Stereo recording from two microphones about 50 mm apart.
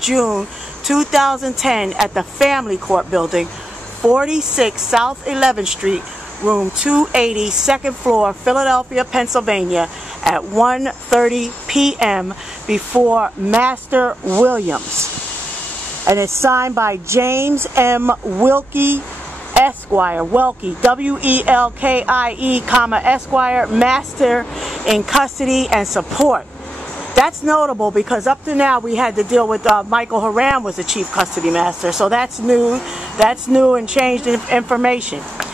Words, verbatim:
June two thousand ten at the Family Court Building, forty-six South eleventh Street, room two eighty, second floor, Philadelphia, Pennsylvania, at one thirty p m before Master Williams. And it's signed by James M. Wilkie, Esquire, Welkie, W E L K I E, comma, Esquire, Master in custody and support. That's notable because up to now we had to deal with uh, Michael Haram was the chief custody master. So that's new. That's new and changed information.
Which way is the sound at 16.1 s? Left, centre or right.
Right.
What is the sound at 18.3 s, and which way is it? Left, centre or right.
Speech, right.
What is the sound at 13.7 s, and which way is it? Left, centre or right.
Speech, right.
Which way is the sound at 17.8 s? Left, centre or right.
Right.